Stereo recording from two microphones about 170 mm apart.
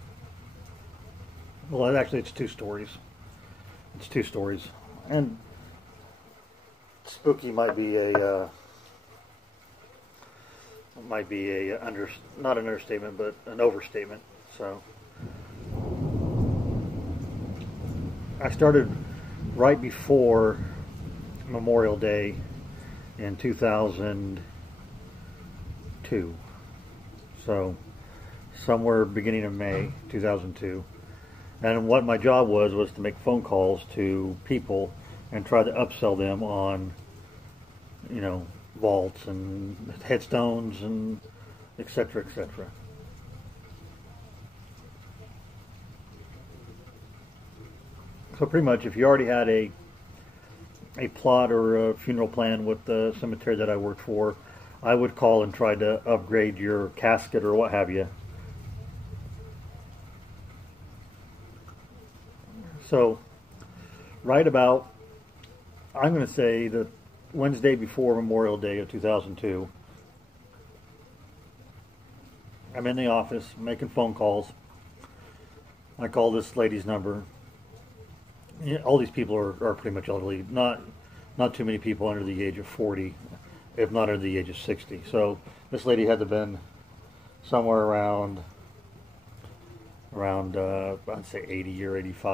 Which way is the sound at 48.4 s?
10° left (ahead or behind).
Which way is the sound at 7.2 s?
25° left (ahead or behind).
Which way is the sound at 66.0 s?
10° left (ahead or behind).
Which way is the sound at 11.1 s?
5° left (ahead or behind).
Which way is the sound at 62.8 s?
10° left (ahead or behind).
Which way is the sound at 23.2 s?
5° left (ahead or behind).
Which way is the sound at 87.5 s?
5° right (ahead or behind).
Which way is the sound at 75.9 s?
Centre (ahead or behind).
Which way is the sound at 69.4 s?
Centre (ahead or behind).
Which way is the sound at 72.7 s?
Centre (ahead or behind).